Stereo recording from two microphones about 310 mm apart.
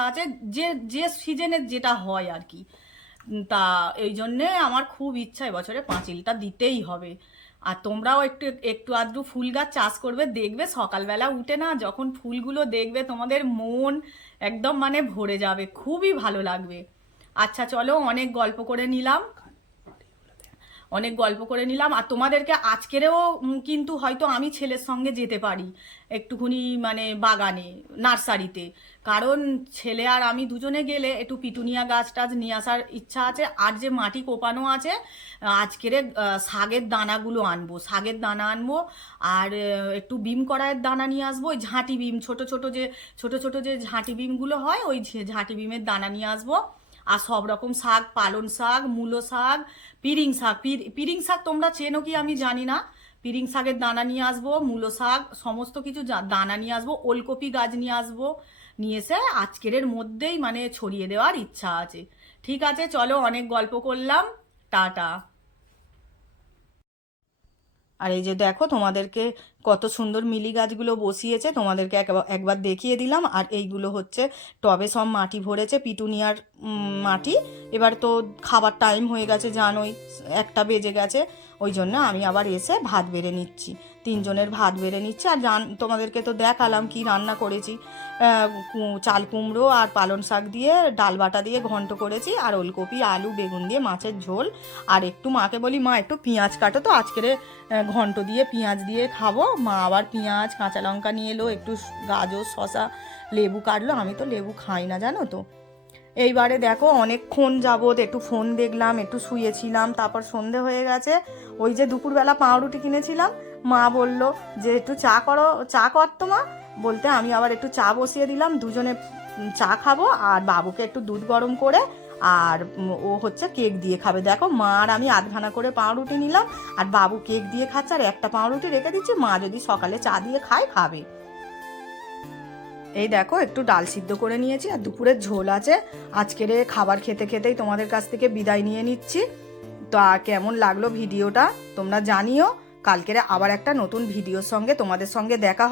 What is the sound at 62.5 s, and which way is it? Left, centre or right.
Speech, centre.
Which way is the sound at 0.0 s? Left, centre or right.
Centre.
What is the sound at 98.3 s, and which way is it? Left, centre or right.
Speech, left.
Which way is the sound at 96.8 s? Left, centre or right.
Centre.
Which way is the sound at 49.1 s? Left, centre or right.
Right.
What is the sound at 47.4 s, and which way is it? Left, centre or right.
Speech, centre.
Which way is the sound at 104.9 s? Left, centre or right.
Centre.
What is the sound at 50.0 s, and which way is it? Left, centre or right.
Speech, centre.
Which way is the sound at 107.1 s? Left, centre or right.
Centre.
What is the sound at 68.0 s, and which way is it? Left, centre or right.
A woman's voice, centre.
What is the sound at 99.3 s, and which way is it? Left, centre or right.
Speech, centre.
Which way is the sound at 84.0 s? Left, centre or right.
Centre.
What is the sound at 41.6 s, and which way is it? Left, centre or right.
Speech, centre.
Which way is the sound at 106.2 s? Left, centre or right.
Centre.